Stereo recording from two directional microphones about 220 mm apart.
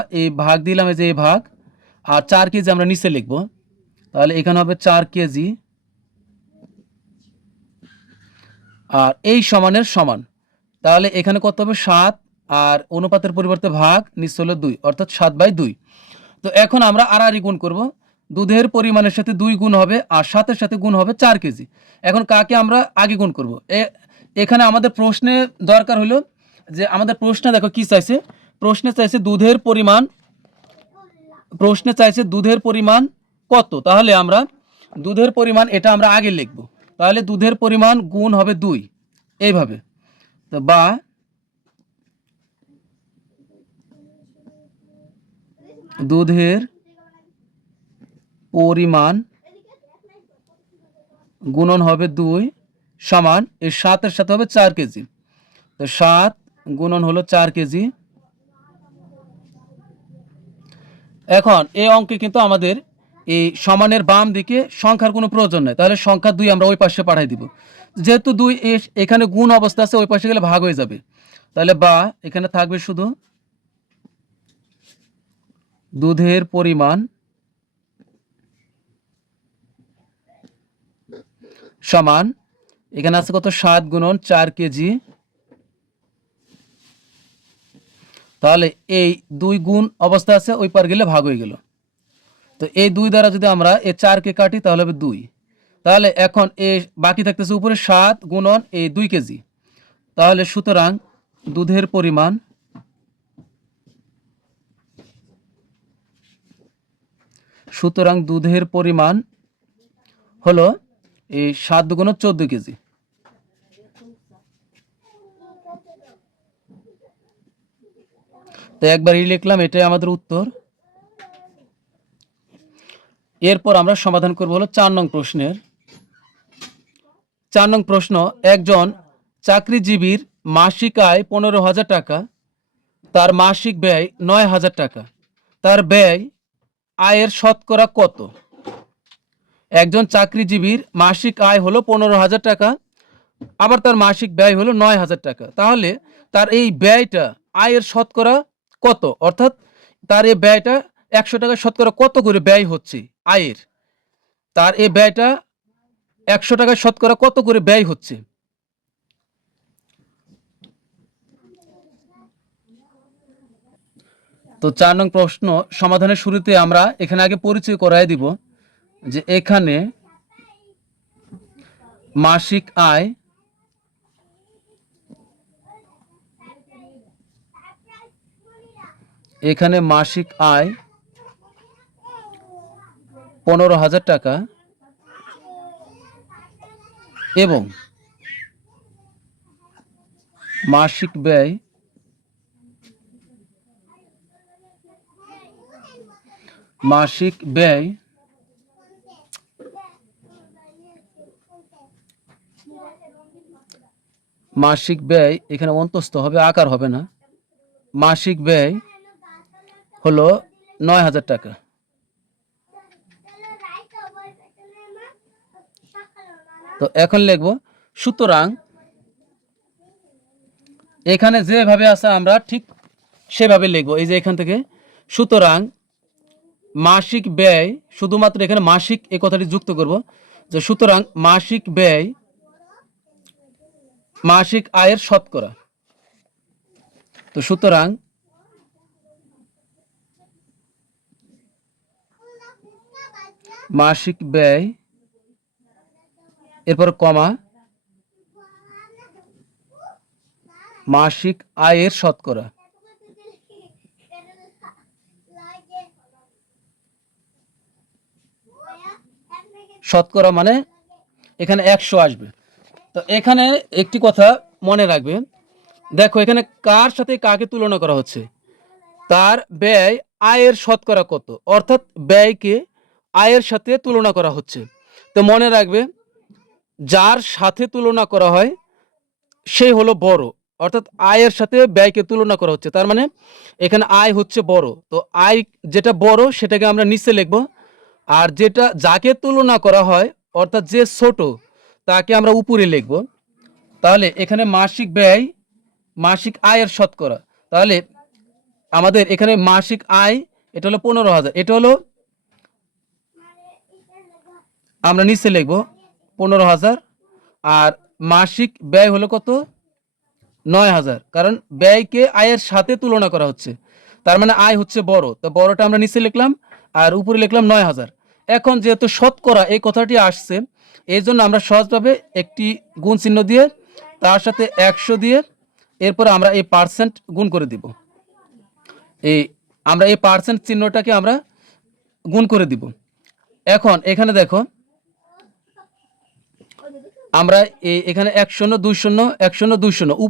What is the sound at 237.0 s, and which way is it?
Speech, 45° right (ahead or behind).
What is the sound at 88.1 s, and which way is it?
Speech, 40° right (ahead or behind).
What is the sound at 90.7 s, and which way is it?
A man's voice, 40° right (ahead or behind).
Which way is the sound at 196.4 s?
50° right (ahead or behind).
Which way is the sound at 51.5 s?
40° right (ahead or behind).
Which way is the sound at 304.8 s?
40° right (ahead or behind).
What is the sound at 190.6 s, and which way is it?
A man's voice, 45° right (ahead or behind).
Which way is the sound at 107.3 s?
40° right (ahead or behind).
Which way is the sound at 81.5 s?
40° right (ahead or behind).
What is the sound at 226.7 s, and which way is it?
A man's voice, 35° right (ahead or behind).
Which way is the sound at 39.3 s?
40° right (ahead or behind).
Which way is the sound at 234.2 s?
35° right (ahead or behind).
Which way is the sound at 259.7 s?
45° right (ahead or behind).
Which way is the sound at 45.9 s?
40° right (ahead or behind).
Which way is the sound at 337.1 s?
40° right (ahead or behind).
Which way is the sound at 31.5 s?
35° right (ahead or behind).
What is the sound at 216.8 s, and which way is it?
Speech, 45° right (ahead or behind).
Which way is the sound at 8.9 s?
40° right (ahead or behind).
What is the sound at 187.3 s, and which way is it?
A man's voice, 45° right (ahead or behind).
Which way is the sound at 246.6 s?
45° right (ahead or behind).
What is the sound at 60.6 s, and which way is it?
Speech, 40° right (ahead or behind).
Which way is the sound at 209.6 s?
45° right (ahead or behind).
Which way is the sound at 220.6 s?
45° right (ahead or behind).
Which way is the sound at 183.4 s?
45° right (ahead or behind).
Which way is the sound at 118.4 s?
40° right (ahead or behind).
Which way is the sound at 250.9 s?
45° right (ahead or behind).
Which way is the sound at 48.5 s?
40° right (ahead or behind).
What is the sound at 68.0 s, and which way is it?
Speech, 40° right (ahead or behind).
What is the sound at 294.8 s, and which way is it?
A man's voice, 40° right (ahead or behind).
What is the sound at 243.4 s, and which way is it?
A child's voice, 45° right (ahead or behind).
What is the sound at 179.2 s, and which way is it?
Speech, 45° right (ahead or behind).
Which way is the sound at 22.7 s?
40° right (ahead or behind).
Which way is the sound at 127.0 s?
35° right (ahead or behind).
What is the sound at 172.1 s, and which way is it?
Speech, 45° right (ahead or behind).